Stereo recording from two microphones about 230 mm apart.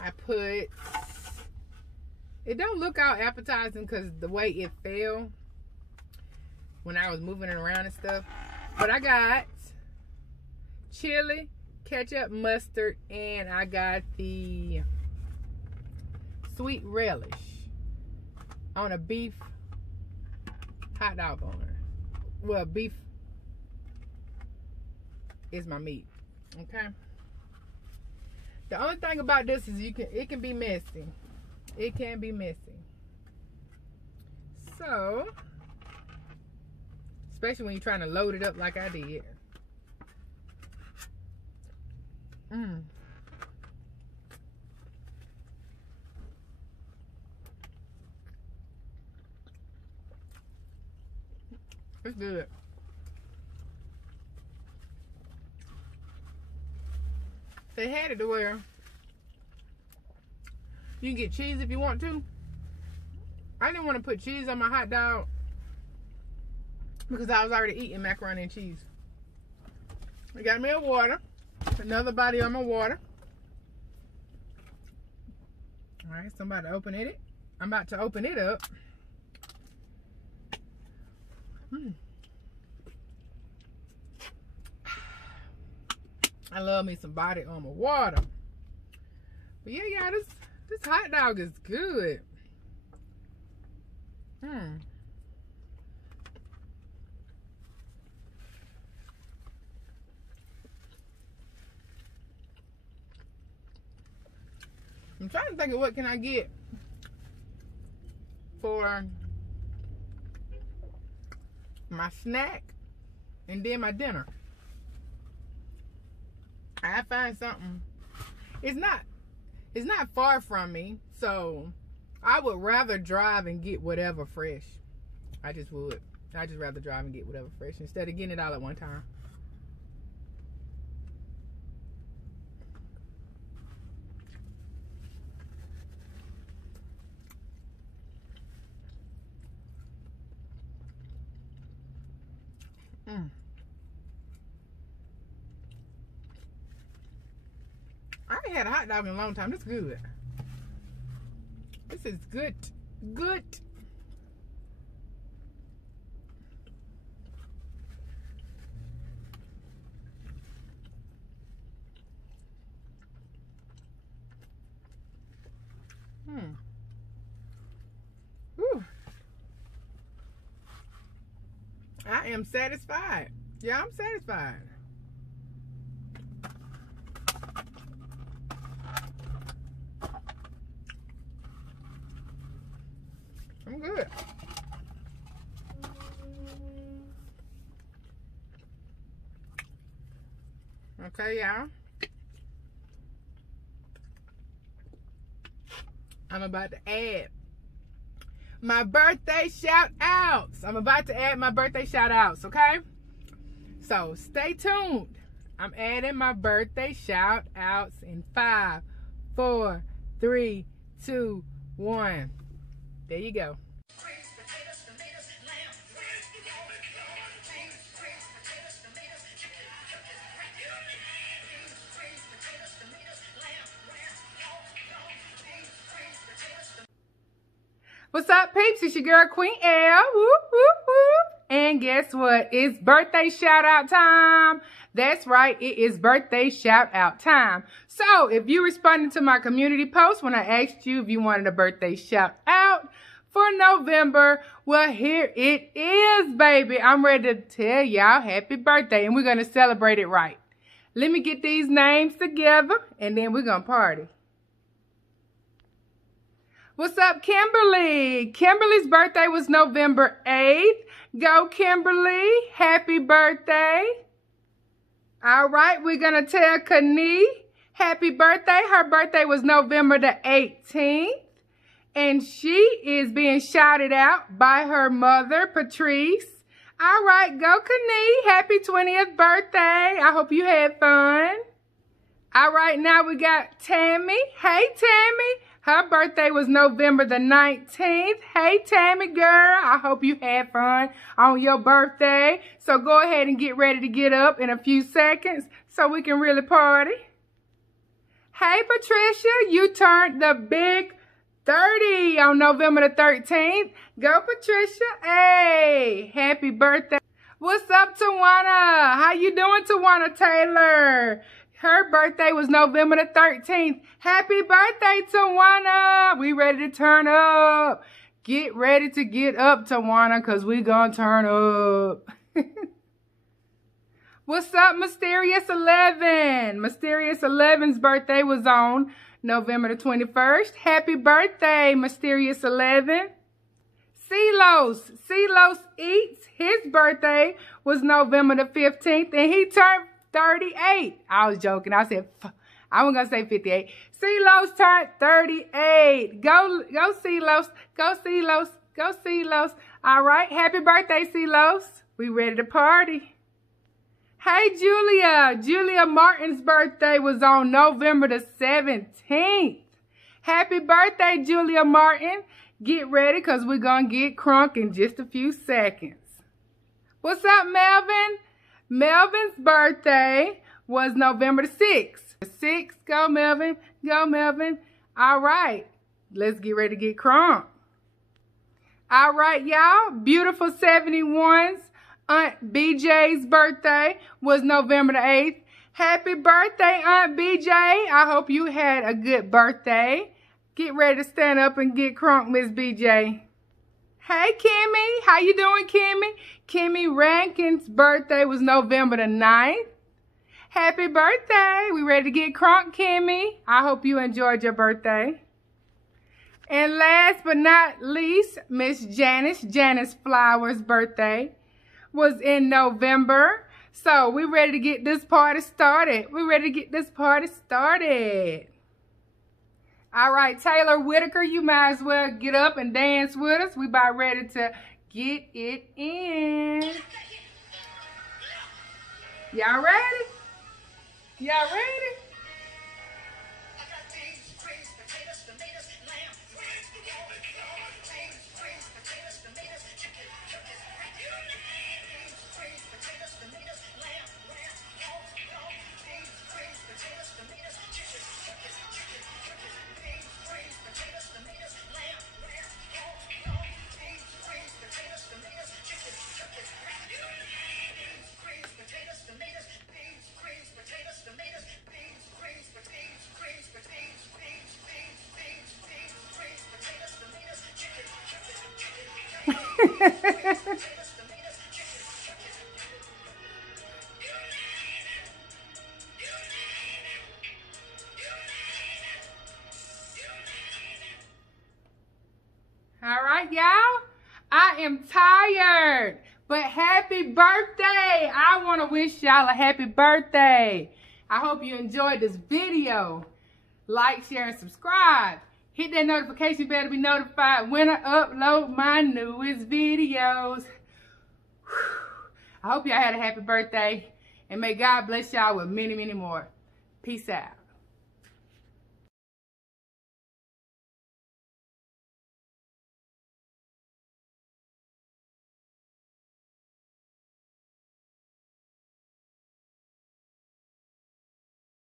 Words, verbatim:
I put, it don't look all appetizing because the way it fell when I was moving it around and stuff. But I got chili, ketchup, mustard, and I got the sweet relish on a beef hot dog boner. Well, beef is my meat. Okay. The only thing about this is you can it can be messy. It can be messy. So, especially when you're trying to load it up like I did. Mmm. It's good. They had it to where you can get cheese if you want to. I didn't want to put cheese on my hot dog because I was already eating macaroni and cheese. I got me a water. Another body on my water. Alright, so I'm about to open it. I'm about to open it up. Mm. I love me some body on my water. But yeah, y'all, this this hot dog is good. Hmm. I'm trying to think of what can I get for my snack and then my dinner. I find something. It's not it's not far from me, so I would rather drive and get whatever fresh. I just would. I just rather drive and get whatever fresh instead of getting it all at one time. Mm. I ain't had a hot dog in a long time. This is good. This is good. Good. Hmm. Whew. I am satisfied. Yeah, I'm satisfied. I'm good. Okay, y'all. I'm about to add my birthday shout outs. I'm about to add my birthday shout outs, okay? So stay tuned. I'm adding my birthday shout outs in five, four, three, two, one. There you go. What's up, peeps? It's your girl, Queen L. Whoop, whoop, whoop. And guess what? It's birthday shout out time. That's right. It is birthday shout out time. So if you responded to my community post when I asked you if you wanted a birthday shout out for November, well, here it is, baby. I'm ready to tell y'all happy birthday, and we're going to celebrate it right. Let me get these names together, and then we're going to party. What's up, Kimberly? Kimberly's birthday was November eighth. Go, Kimberly. Happy birthday. All right, we're going to tell Kanie happy birthday. Her birthday was November the eighteenth. And she is being shouted out by her mother, Patrice. All right, go Kanie. Happy twentieth birthday. I hope you had fun. All right, now we got Tammy. Hey, Tammy. Her birthday was November the nineteenth. Hey, Tammy girl. I hope you had fun on your birthday. So go ahead and get ready to get up in a few seconds so we can really party. Hey, Patricia. You turned the big thirty on November the thirteenth. Go, Patricia. Hey, happy birthday. What's up, Tawana? How you doing, Tawana Taylor? Her birthday was November the thirteenth. Happy birthday, Tawana. We ready to turn up. Get ready to get up, Tawana, because we gonna turn up. What's up, Mysterious eleven? Mysterious eleven's birthday was on November the twenty-first. Happy birthday, Mysterious eleven. Celos. Celos Eats. His birthday was November the fifteenth, and he turned thirty-eight. I was joking. I said, I wasn't going to say fifty-eight. Celos turned thirty-eight. Go, go Celos. Go Celos. Go Celos. All right. Happy birthday, Celos. We ready to party. Hey, Julia. Julia Martin's birthday was on November the seventeenth. Happy birthday, Julia Martin. Get ready because we're going to get crunk in just a few seconds. What's up, Melvin? Melvin's birthday was November the sixth. The sixth, go Melvin, go Melvin. All right, let's get ready to get crunk. All right, y'all, beautiful seventy-ones. Aunt B J's birthday was November the eighth. Happy birthday, Aunt B J. I hope you had a good birthday. Get ready to stand up and get crunk, Miss B J. Hey, Kimmy. How you doing, Kimmy? Kimmy Rankin's birthday was November the ninth. Happy birthday. We ready to get crunk, Kimmy. I hope you enjoyed your birthday. And last but not least, Miss Janice. Janice Flowers' birthday was in November. So we ready to get this party started. We ready to get this party started. All right, Taylor Whitaker, you might as well get up and dance with us. We about ready to get it in. Y'all ready? Y'all ready? All right, y'all. I am tired, but happy birthday. I want to wish y'all a happy birthday. I hope you enjoyed this video. Like, share, and subscribe. Hit that notification bell to be notified when I upload my newest videos. Whew. I hope y'all had a happy birthday. And may God bless y'all with many, many more. Peace out.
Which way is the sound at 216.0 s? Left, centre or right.
Right.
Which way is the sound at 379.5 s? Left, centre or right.
Centre.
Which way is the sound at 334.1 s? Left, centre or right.
Centre.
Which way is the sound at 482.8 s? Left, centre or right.
Centre.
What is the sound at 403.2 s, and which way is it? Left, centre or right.
Speech, centre.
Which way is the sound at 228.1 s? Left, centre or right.
Centre.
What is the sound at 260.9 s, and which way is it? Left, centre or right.
A woman's voice, centre.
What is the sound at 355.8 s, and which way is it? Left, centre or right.
A woman's voice, centre.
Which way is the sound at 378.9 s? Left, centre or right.
Centre.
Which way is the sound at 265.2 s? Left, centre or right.
Centre.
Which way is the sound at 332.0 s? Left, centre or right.
Centre.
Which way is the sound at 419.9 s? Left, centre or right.
Centre.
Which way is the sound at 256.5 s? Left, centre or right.
Centre.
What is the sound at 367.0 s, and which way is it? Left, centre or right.
A woman's voice, centre.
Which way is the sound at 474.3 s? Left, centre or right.
Right.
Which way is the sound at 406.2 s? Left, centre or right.
Centre.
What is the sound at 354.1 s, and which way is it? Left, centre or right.
A woman's voice, centre.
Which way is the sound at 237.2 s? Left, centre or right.
Centre.